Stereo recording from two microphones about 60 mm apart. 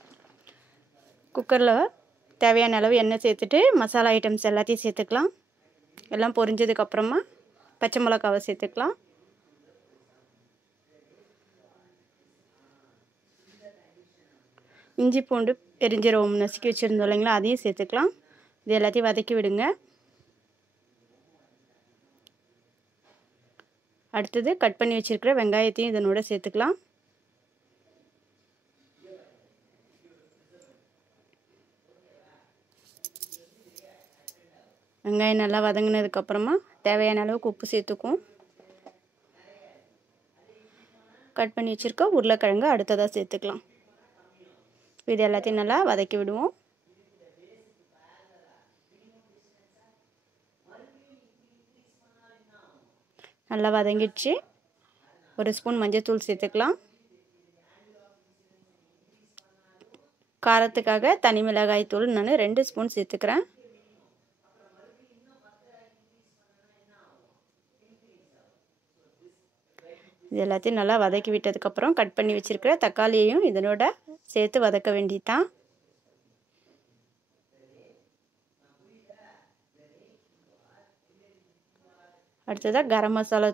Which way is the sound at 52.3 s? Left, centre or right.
Right.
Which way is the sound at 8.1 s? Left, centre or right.
Right.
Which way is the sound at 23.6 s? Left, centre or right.
Right.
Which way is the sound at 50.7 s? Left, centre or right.
Right.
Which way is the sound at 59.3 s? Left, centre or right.
Right.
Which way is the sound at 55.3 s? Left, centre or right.
Right.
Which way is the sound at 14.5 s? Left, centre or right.
Right.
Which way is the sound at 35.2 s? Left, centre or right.
Right.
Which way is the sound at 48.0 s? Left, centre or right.
Right.